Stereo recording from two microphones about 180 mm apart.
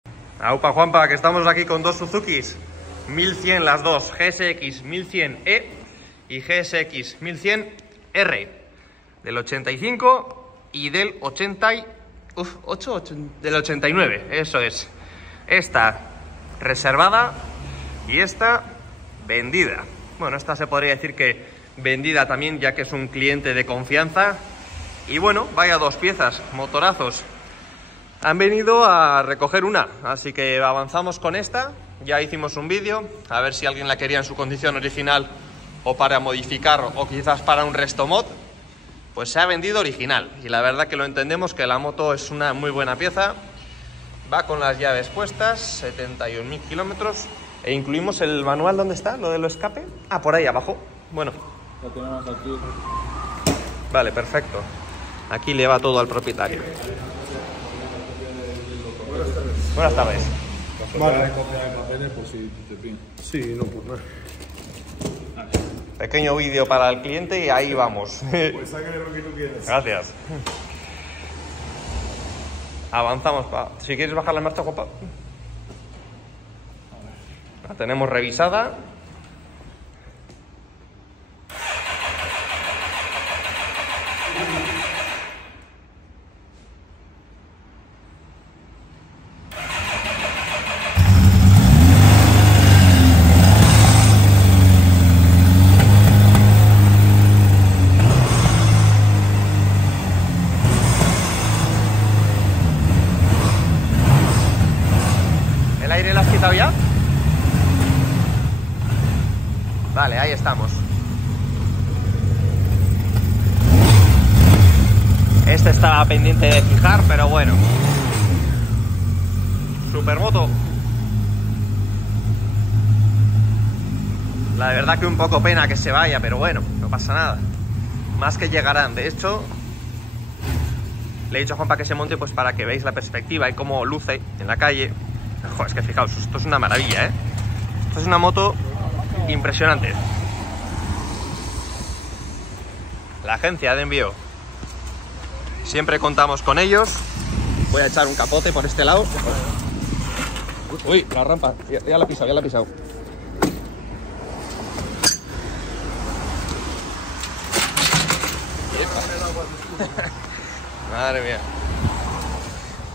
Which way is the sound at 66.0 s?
20° right (ahead or behind).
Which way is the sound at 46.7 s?
5° right (ahead or behind).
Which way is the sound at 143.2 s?
5° right (ahead or behind).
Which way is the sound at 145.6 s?
Centre (ahead or behind).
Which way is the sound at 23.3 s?
5° right (ahead or behind).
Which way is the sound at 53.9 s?
10° right (ahead or behind).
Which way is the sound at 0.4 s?
10° right (ahead or behind).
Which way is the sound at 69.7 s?
10° right (ahead or behind).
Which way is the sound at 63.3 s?
10° right (ahead or behind).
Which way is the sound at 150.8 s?
35° left (ahead or behind).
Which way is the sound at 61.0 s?
50° right (ahead or behind).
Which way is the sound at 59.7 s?
10° right (ahead or behind).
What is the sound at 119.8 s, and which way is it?
Speech, 10° right (ahead or behind).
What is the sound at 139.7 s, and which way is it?
Speech, 5° right (ahead or behind).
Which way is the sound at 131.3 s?
10° right (ahead or behind).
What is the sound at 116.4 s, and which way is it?
Vehicle, 5° right (ahead or behind).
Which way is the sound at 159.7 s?
25° left (ahead or behind).